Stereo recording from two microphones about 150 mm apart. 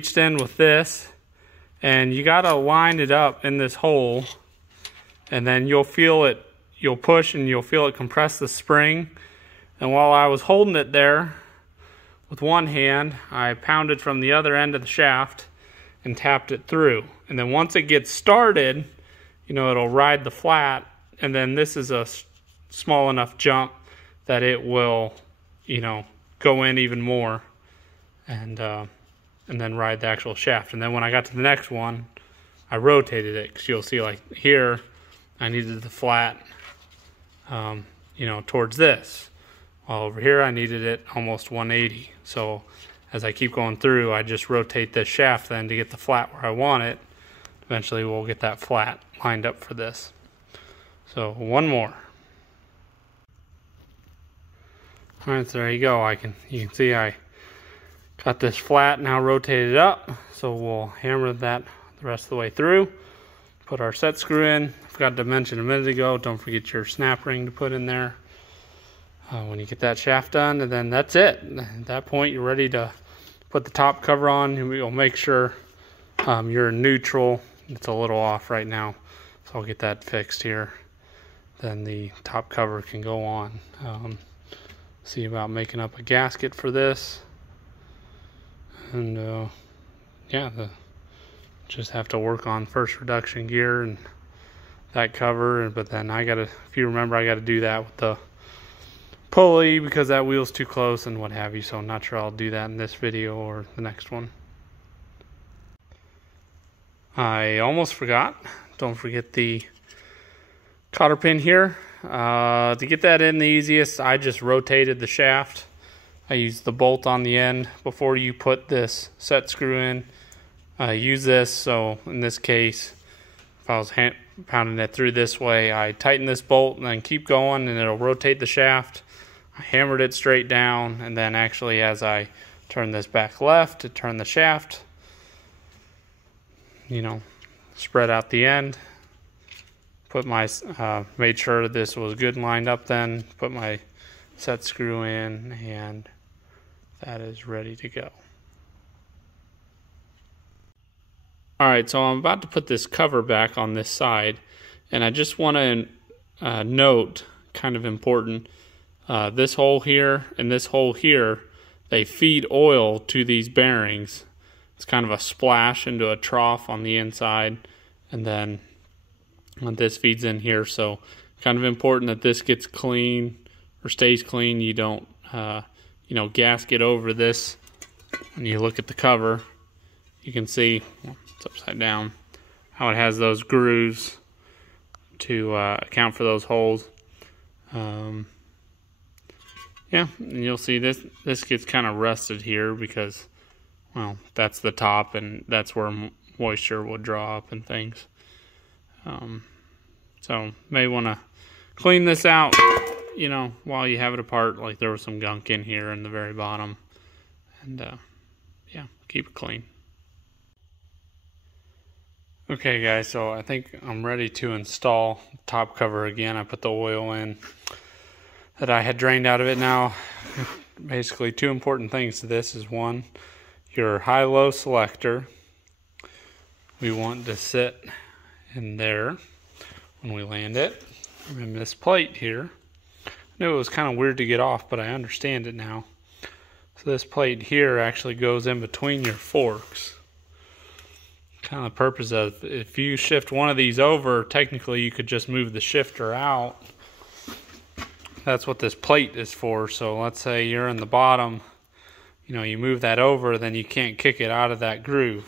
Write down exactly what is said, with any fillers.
reached in with this, and you gotta line it up in this hole, and then you'll feel it, you'll push and you'll feel it compress the spring. And while I was holding it there with one hand, I pounded from the other end of the shaft and tapped it through. And then once it gets started, you know, it'll ride the flat, and then this is a small enough jump that it will, you know, go in even more and uh, and then ride the actual shaft. And then when I got to the next one, I rotated it, because you'll see, like here, I needed the flat, um, you know, towards this. While over here, I needed it almost one eighty. So as I keep going through, I just rotate this shaft then to get the flat where I want it. Eventually, we'll get that flat lined up for this. So one more. All right, so there you go. I can you can see I got this flat now rotated up. So we'll hammer that the rest of the way through. Put our set screw in. I forgot to mention a minute ago, don't forget your snap ring to put in there uh, when you get that shaft done. And then that's it. At that point, you're ready to put the top cover on, and we'll make sure um, you're neutral. It's a little off right now, so I'll get that fixed here. Then the top cover can go on. Um, see about making up a gasket for this, and uh, yeah, the just have to work on first reduction gear and that cover. But then I gotta, if you remember, I gotta do that with the pulley because that wheel's too close and what have you. So I'm not sure I'll do that in this video or the next one. I almost forgot, don't forget the cotter pin here. Uh, to get that in the easiest, I just rotated the shaft. I used the bolt on the end. Before you put this set screw in, uh, use this. So in this case, if I was hand pounding it through this way, I tighten this bolt and then keep going, and it'll rotate the shaft. I hammered it straight down, and then actually as I turn this back left to turn the shaft, you know, spread out the end. Put my, uh, made sure this was good and lined up then, put my set screw in, and that is ready to go. Alright, so I'm about to put this cover back on this side, and I just want to uh, note, kind of important, uh, this hole here and this hole here, they feed oil to these bearings. It's kind of a splash into a trough on the inside, and then this feeds in here. So kind of important that this gets clean or stays clean. You don't uh, you know, gasket over this. When you look at the cover, you can see, well, it's upside down, how it has those grooves to uh, account for those holes. Um, yeah, and you'll see this this gets kind of rusted here because, well, that's the top and that's where moisture will draw up and things. Um, so may want to clean this out, you know, while you have it apart. Like there was some gunk in here in the very bottom, and uh, yeah, keep it clean. Okay guys, so I think I'm ready to install the top cover again. I put the oil in that I had drained out of it. Now basically two important things to this is, one, your high-low selector, we want to sit in there when we land it. And this plate here, I knew it was kind of weird to get off, but I understand it now. So this plate here actually goes in between your forks. Kind of the purpose of, if you shift one of these over, technically you could just move the shifter out. That's what this plate is for. So let's say you're in the bottom, you know, you move that over, then you can't kick it out of that groove.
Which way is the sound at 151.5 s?
25° left (ahead or behind).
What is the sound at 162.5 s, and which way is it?
Speech, 30° left (ahead or behind).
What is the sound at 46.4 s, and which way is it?
Speech, 20° left (ahead or behind).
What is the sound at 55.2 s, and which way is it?
Speech, 10° left (ahead or behind).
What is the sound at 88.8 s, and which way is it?
A man's voice, 30° left (ahead or behind).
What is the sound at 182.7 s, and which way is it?
Speech, 10° left (ahead or behind).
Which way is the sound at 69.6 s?
25° left (ahead or behind).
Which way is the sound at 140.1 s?
20° left (ahead or behind).